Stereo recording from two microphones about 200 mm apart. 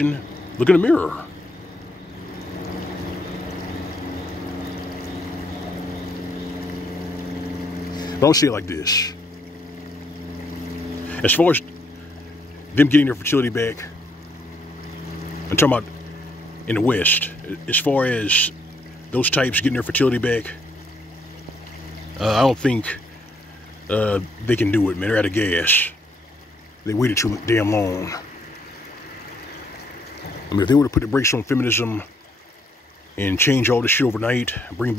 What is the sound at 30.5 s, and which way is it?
Speech, 20° left (ahead or behind).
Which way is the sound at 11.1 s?
10° left (ahead or behind).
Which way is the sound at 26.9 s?
15° left (ahead or behind).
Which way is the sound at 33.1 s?
10° left (ahead or behind).